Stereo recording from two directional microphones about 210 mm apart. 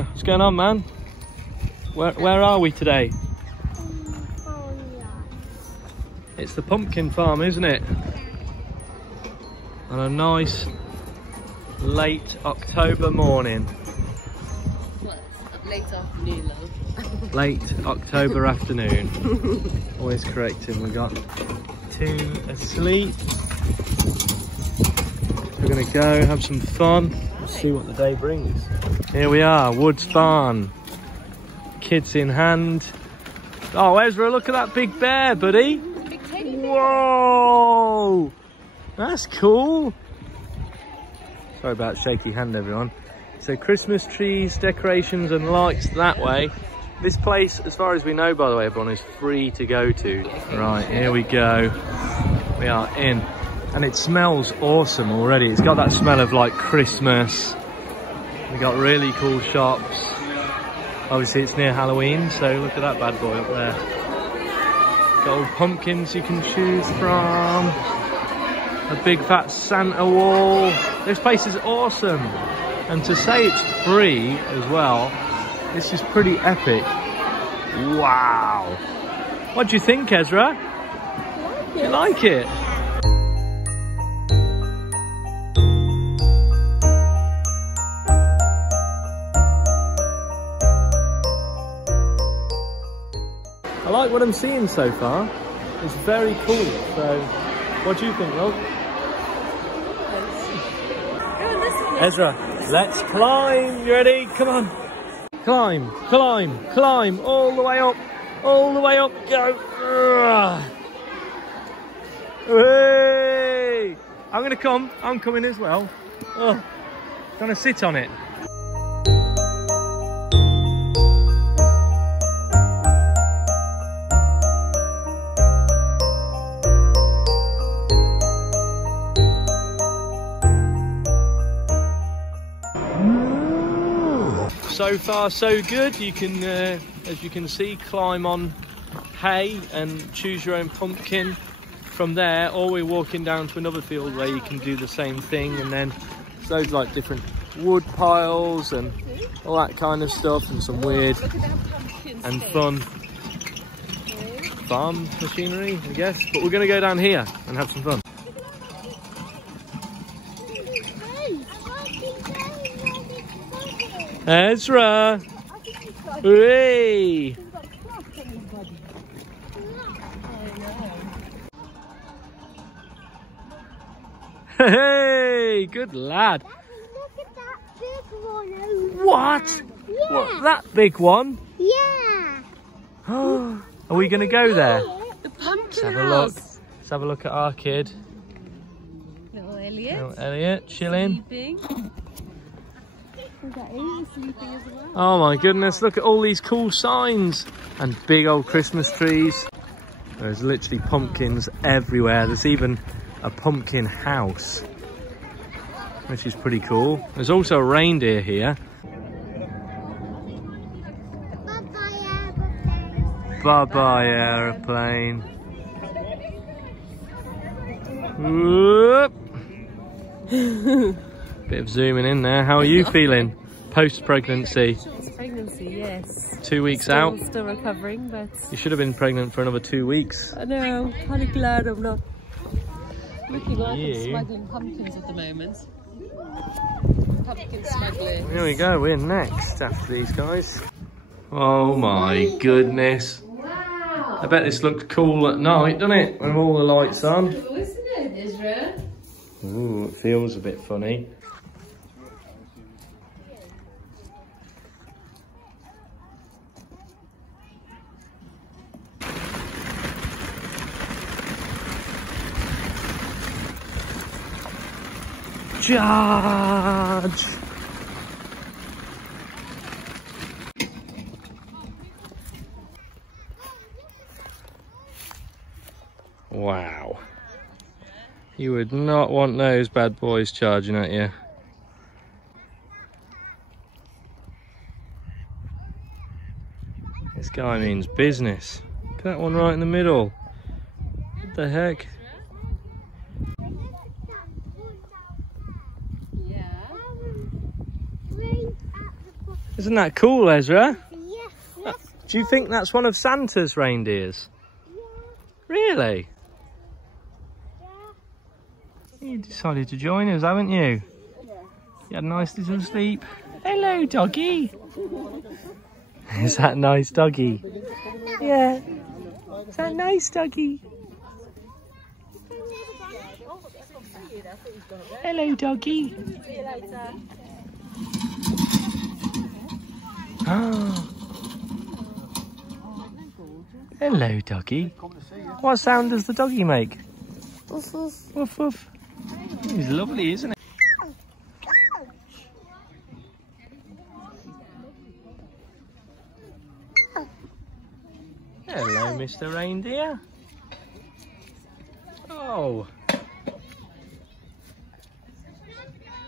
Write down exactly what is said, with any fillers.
What's going on, man? Where, where are we today? It's the pumpkin farm, isn't it? On a nice late October morning. What? Late afternoon, love. Late October afternoon. Always correcting. We got two asleep. We're gonna go have some fun. See what the day brings. Here we are, Woods Barn. Kids in hand. Oh, Ezra, look at that big bear, buddy. Big teddy bear. Whoa! That's cool. Sorry about shaky hand, everyone. So Christmas trees, decorations and lights that way. This place, as far as we know, by the way, everyone, is free to go to. Right, here we go. We are in. And it smells awesome already. It's got that smell of like Christmas. We got really cool shops. Obviously it's near Halloween, so look at that bad boy up there. Gold pumpkins you can choose from. A big fat Santa wall. This place is awesome. And to say it's free as well, this is pretty epic. Wow. What do you think, Ezra? I like it. You like it? I like what I'm seeing so far. It's very cool. So, what do you think, love? Ezra, let's climb. You ready? Come on. Climb, climb, climb. All the way up. All the way up. Go. Hey! I'm going to come. I'm coming as well. Oh, going to sit on it. So far so good. You can, uh, as you can see, climb on hay and choose your own pumpkin. From there, or we're walking down to another field where you can do the same thing, and then there's loads like different wood piles and all that kind of stuff, and some weird and fun farm machinery, I guess. But we're going to go down here and have some fun. Ezra! Hooray! Hey, good lad. Daddy, look at that big one over what? Yeah. What, that big one? Yeah. Are we going to go there? The pumpkin Let's have house. a look. Let's have a look at our kid. Little Elliot. Little Elliot, chilling. Sleeping. Sleeping as well. Oh my goodness, look at all these cool signs and big old Christmas trees. There's literally pumpkins everywhere. There's even a pumpkin house, which is pretty cool. There's also a reindeer here. Bye-bye aeroplane. Whoop. Bit of zooming in there. How are you feeling post-pregnancy? Post-pregnancy, yes. Two weeks still, out. Still recovering, but... You should have been pregnant for another two weeks. I know. I'm kind of glad I'm not looking like you. I'm smuggling pumpkins at the moment. Pumpkin smuggling. Here we go. We're next after these guys. Oh my goodness. Wow. I bet this looks cool at night, doesn't it? With all the lights on. Cool, isn't it, Israel? Ooh, it feels a bit funny. Charge! Wow. You would not want those bad boys charging at you. This guy means business. Look at that one right in the middle. What the heck? Isn't that cool, Ezra? Yes, yes. Do you think that's one of Santa's reindeers? Yeah. Really? Yeah. You decided to join us, haven't you? Yeah. You had a nice little sleep. Hello, doggy. Is that nice, doggy? Yeah. Is that nice, doggy? Hello, doggy. See you later. Oh. Hello, doggy. What sound does the doggy make? Woof woof. Woof woof. He's lovely, isn't he? Hello, Mister Reindeer. Oh.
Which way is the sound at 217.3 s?
45° left (ahead or behind).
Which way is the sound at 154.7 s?
5° right (ahead or behind).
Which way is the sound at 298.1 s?
35° right (ahead or behind).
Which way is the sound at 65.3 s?
5° left (ahead or behind).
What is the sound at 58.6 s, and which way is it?
Speech, 10° left (ahead or behind).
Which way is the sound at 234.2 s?
15° right (ahead or behind).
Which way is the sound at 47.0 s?
10° left (ahead or behind).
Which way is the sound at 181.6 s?
30° left (ahead or behind).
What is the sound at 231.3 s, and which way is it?
Speech, 5° right (ahead or behind).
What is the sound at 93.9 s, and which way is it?
Basketball bounce, 20° left (ahead or behind).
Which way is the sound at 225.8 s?
5° left (ahead or behind).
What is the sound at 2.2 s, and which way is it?
Speech, 5° left (ahead or behind).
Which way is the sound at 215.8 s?
50° left (ahead or behind).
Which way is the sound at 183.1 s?
10° left (ahead or behind).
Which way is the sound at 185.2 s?
20° right (ahead or behind).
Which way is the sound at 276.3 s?
5° left (ahead or behind).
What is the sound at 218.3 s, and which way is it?
Speech, 5° left (ahead or behind).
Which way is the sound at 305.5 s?
5° left (ahead or behind).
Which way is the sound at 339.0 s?
10° right (ahead or behind).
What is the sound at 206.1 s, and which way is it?
A man's voice, 10° left (ahead or behind).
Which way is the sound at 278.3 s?
5° left (ahead or behind).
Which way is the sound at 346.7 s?
15° left (ahead or behind).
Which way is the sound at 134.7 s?
Centre (ahead or behind).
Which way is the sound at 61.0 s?
10° left (ahead or behind).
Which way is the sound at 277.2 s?
30° right (ahead or behind).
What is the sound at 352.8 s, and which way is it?
Children playing, 50° left (ahead or behind).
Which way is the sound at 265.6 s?
10° left (ahead or behind).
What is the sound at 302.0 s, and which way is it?
Speech, 15° left (ahead or behind).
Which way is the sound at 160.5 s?
50° left (ahead or behind).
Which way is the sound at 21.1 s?
30° left (ahead or behind).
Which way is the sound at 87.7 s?
Centre (ahead or behind).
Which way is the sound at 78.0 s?
10° left (ahead or behind).